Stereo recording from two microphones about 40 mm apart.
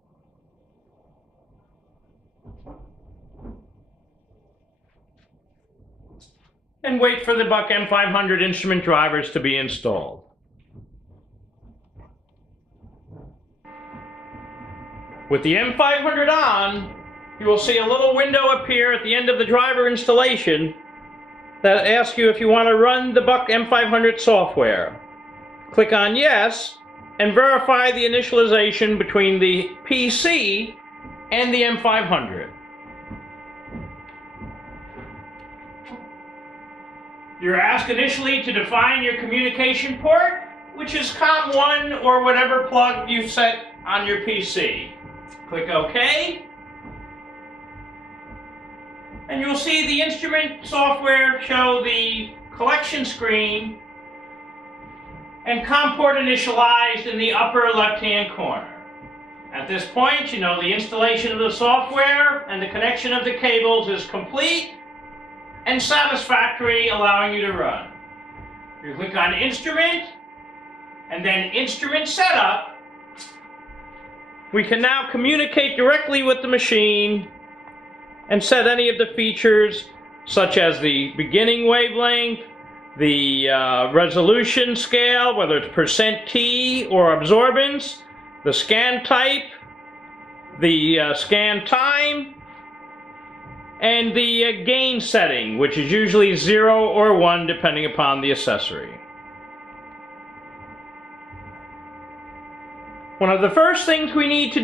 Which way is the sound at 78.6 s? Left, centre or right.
Left.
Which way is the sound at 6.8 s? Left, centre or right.
Left.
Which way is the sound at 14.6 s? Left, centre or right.
Centre.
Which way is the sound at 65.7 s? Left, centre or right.
Centre.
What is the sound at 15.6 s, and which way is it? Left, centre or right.
A man's voice, left.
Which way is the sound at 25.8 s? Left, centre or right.
Centre.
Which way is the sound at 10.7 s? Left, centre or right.
Right.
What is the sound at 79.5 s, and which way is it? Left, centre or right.
Speech, centre.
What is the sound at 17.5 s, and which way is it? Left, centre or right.
A man's voice, left.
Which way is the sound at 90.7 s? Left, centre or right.
Centre.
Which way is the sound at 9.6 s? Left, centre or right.
Left.